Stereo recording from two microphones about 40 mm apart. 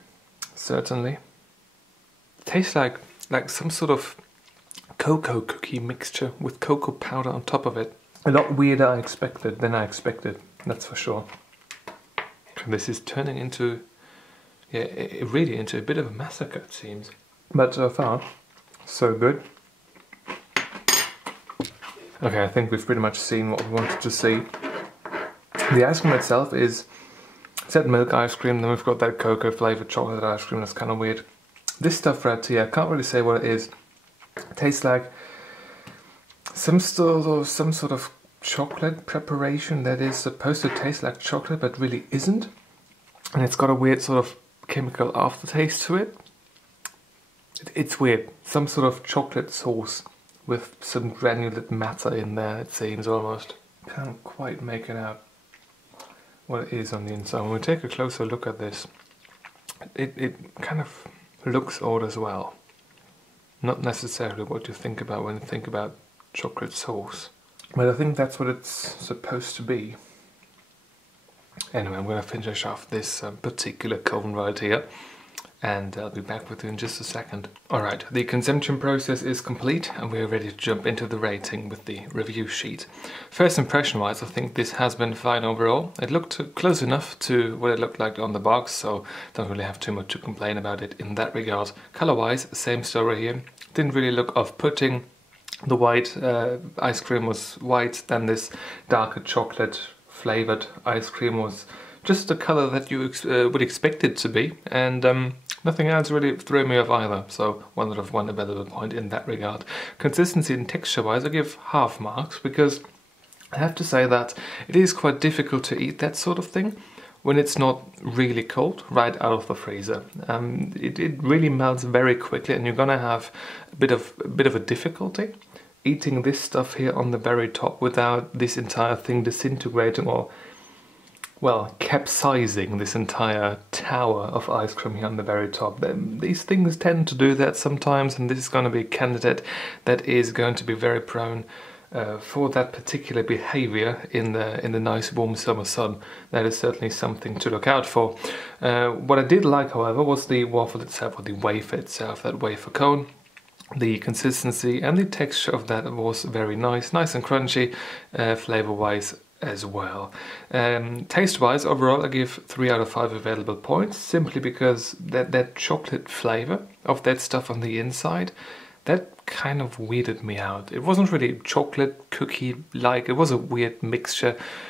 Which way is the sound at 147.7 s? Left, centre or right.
Centre.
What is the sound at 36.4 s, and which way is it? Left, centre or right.
Speech, right.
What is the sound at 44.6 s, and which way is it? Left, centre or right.
Speech, right.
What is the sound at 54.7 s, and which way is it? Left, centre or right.
Speech, right.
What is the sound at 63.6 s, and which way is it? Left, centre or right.
Speech, centre.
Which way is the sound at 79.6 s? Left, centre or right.
Centre.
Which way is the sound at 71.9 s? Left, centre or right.
Centre.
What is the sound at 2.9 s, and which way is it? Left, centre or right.
Speech, centre.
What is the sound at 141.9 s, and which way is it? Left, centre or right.
Speech, centre.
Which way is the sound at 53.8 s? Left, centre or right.
Right.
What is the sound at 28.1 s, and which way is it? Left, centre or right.
Speech, right.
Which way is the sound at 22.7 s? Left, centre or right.
Right.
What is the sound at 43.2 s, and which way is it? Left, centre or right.
Speech, right.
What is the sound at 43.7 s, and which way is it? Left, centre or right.
Speech, centre.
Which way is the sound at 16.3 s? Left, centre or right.
Centre.